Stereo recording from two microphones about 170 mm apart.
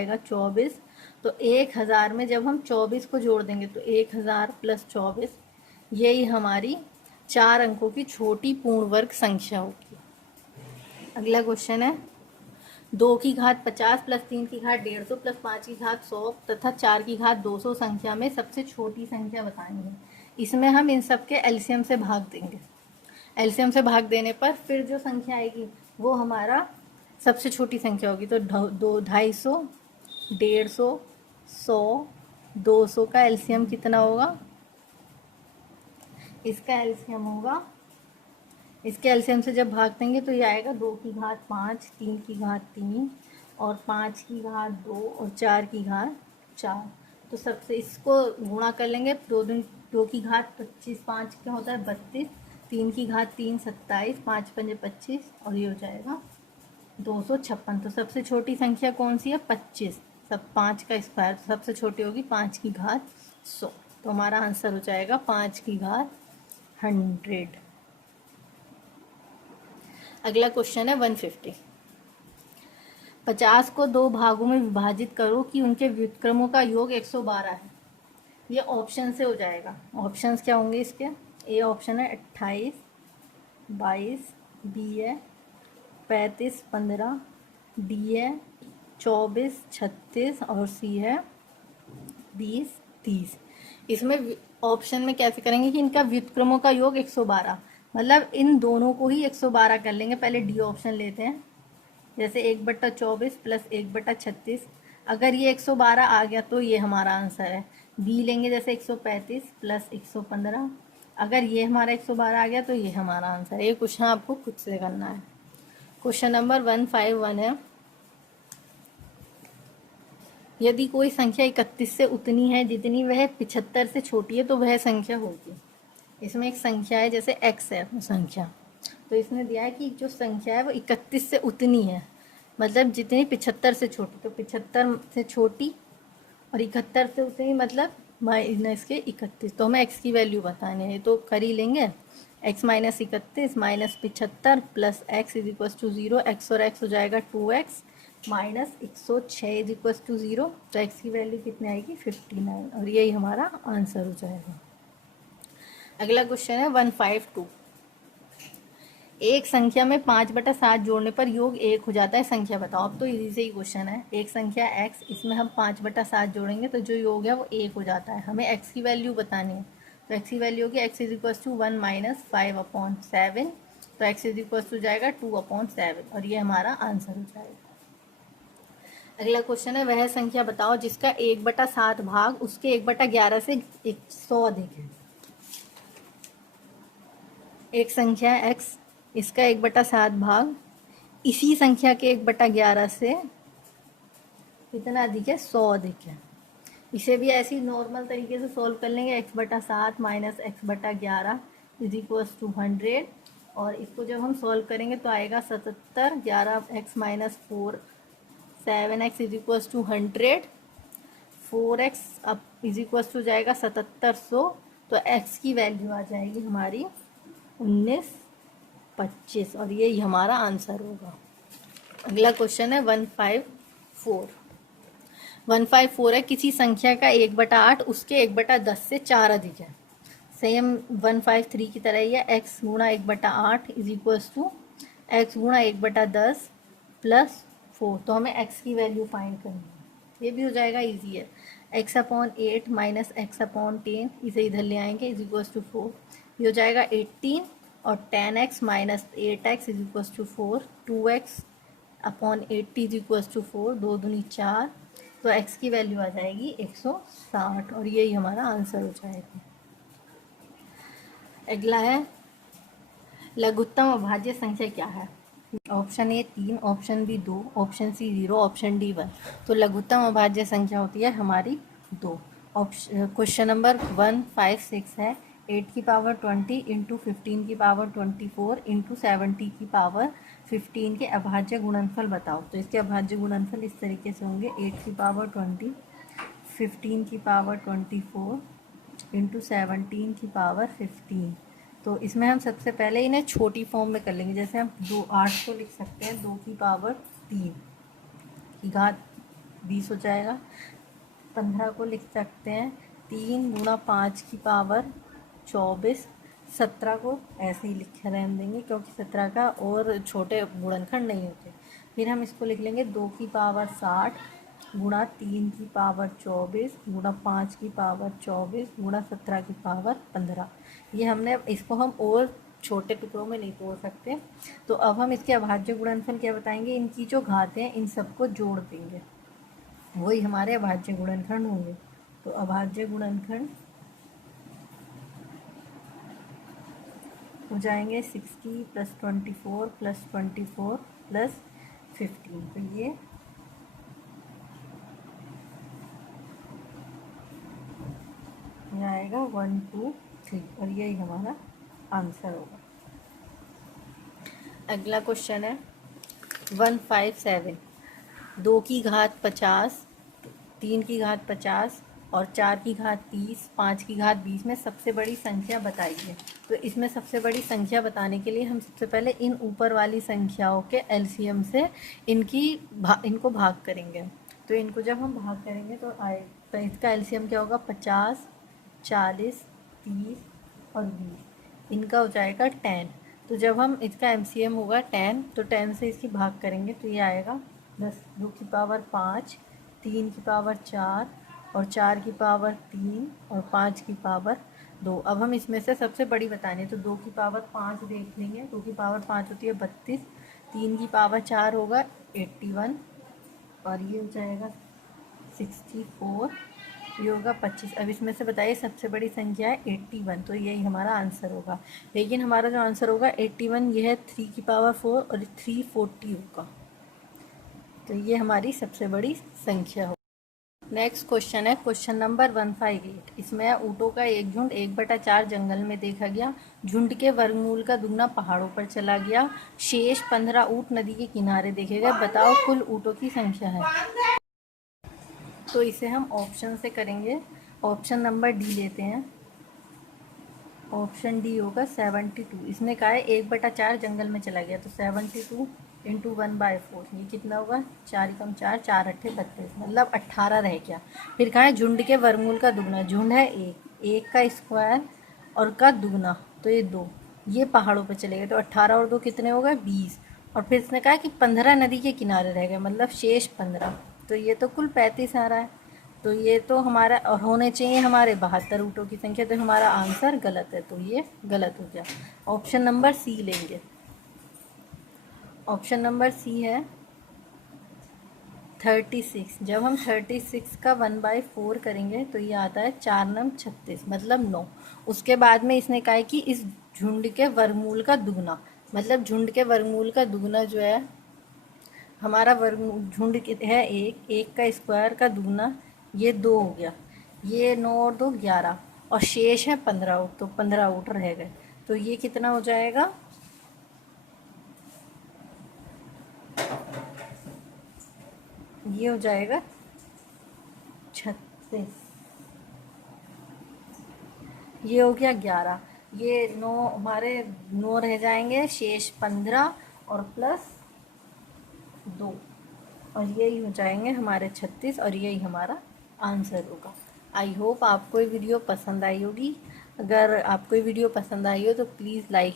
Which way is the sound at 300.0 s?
55° left (ahead or behind).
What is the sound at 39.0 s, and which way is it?
A woman's voice, 60° left (ahead or behind).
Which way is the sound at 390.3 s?
60° left (ahead or behind).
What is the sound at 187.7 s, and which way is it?
Speech, 45° left (ahead or behind).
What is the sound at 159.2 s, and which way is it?
A woman's voice, 35° left (ahead or behind).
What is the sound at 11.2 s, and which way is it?
A woman's voice, 30° left (ahead or behind).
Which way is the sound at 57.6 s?
50° left (ahead or behind).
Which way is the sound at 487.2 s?
55° left (ahead or behind).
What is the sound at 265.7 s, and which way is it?
A woman's voice, 55° left (ahead or behind).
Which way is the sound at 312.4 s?
55° left (ahead or behind).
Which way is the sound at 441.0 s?
55° left (ahead or behind).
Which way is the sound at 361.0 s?
55° left (ahead or behind).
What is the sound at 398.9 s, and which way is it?
Speech, 55° left (ahead or behind).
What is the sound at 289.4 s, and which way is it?
Speech, 60° left (ahead or behind).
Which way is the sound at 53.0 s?
55° left (ahead or behind).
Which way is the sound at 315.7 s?
55° left (ahead or behind).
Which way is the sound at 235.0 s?
70° left (ahead or behind).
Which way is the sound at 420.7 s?
35° left (ahead or behind).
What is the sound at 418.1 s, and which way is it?
A woman's voice, 55° left (ahead or behind).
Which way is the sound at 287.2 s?
60° left (ahead or behind).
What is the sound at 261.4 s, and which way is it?
A woman's voice, 30° left (ahead or behind).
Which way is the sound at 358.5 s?
45° left (ahead or behind).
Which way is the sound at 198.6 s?
50° left (ahead or behind).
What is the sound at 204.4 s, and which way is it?
Speech, 45° left (ahead or behind).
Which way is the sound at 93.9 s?
30° left (ahead or behind).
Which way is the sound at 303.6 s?
50° left (ahead or behind).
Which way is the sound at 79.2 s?
45° left (ahead or behind).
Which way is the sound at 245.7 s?
60° left (ahead or behind).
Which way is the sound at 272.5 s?
55° left (ahead or behind).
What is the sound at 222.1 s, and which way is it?
A woman's voice, 40° left (ahead or behind).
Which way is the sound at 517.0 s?
45° left (ahead or behind).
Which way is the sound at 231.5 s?
65° left (ahead or behind).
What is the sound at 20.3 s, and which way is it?
A woman's voice, 50° left (ahead or behind).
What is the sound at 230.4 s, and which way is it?
A woman's voice, 70° left (ahead or behind).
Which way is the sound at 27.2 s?
50° left (ahead or behind).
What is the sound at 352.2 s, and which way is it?
A woman's voice, 50° left (ahead or behind).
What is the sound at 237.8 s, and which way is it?
Speech, 50° left (ahead or behind).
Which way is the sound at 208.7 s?
45° left (ahead or behind).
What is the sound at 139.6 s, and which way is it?
A woman's voice, 60° left (ahead or behind).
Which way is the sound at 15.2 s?
25° left (ahead or behind).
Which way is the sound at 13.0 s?
30° left (ahead or behind).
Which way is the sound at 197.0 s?
45° left (ahead or behind).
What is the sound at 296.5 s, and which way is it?
Speech, 55° left (ahead or behind).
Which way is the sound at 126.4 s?
60° left (ahead or behind).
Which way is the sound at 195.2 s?
55° left (ahead or behind).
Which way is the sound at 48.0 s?
35° left (ahead or behind).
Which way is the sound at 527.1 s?
40° left (ahead or behind).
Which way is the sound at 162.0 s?
35° left (ahead or behind).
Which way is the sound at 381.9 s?
65° left (ahead or behind).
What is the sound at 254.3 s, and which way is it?
A woman's voice, 65° left (ahead or behind).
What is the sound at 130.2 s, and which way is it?
A woman's voice, 65° left (ahead or behind).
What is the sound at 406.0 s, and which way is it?
Speech, 40° left (ahead or behind).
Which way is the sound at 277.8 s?
55° left (ahead or behind).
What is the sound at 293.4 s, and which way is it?
Speech, 50° left (ahead or behind).